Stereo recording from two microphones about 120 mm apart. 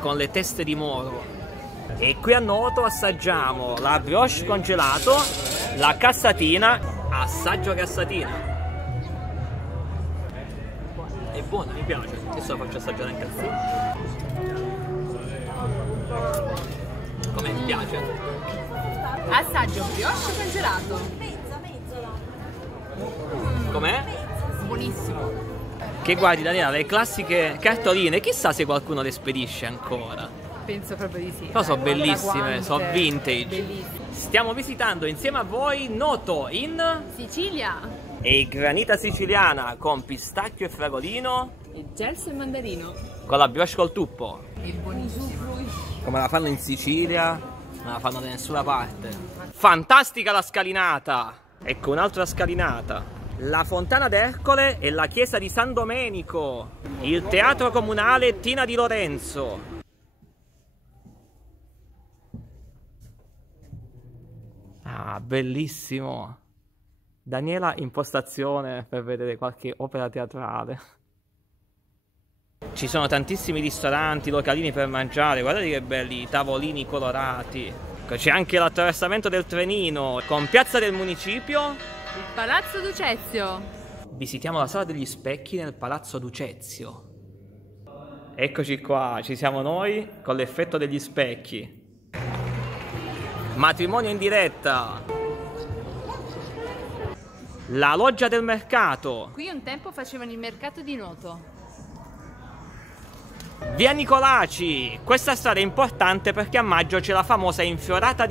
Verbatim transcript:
con le teste di moro. E qui a Noto assaggiamo la brioche con gelato, la cassatina. Assaggio cassatina. È buona, mi piace. Adesso la faccio assaggiare anche a te. Come ti piace? Assaggio brioche con gelato. Com'è? Buonissimo. Che guardi Daniela, le classiche cartoline, chissà se qualcuno le spedisce ancora. Penso proprio di sì. Però sono bellissime, sono vintage. Bellissime. Stiamo visitando insieme a voi Noto in Sicilia. E granita siciliana con pistacchio e fragolino. E gelso e mandarino. Con la brioche col tuppo. E buonissimo. Come la fanno in Sicilia, non la fanno da nessuna parte. Fantastica la scalinata. Ecco un'altra scalinata. La Fontana d'Ercole e la chiesa di San Domenico. Il teatro comunale Tina di Lorenzo. Ah, bellissimo. Daniela in postazione per vedere qualche opera teatrale. Ci sono tantissimi ristoranti, localini per mangiare. Guardate che belli, tavolini colorati. C'è anche l'attraversamento del trenino con Piazza del Municipio. Il Palazzo Ducezio. Visitiamo la sala degli specchi nel Palazzo Ducezio. Eccoci qua, ci siamo noi con l'effetto degli specchi. Matrimonio in diretta. La loggia del mercato. Qui un tempo facevano il mercato di Noto. Via Nicolaci. Questa strada è importante perché a maggio c'è la famosa infiorata di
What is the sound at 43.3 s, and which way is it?
A man's voice, 10° left (ahead or behind).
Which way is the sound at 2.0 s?
25° left (ahead or behind).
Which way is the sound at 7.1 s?
5° left (ahead or behind).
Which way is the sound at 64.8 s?
Centre (ahead or behind).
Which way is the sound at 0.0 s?
10° left (ahead or behind).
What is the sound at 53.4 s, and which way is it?
Speech, 25° left (ahead or behind).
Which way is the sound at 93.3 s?
Centre (ahead or behind).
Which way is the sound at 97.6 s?
Centre (ahead or behind).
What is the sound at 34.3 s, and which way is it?
Speech, 15° left (ahead or behind).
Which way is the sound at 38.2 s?
15° left (ahead or behind).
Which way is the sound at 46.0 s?
25° left (ahead or behind).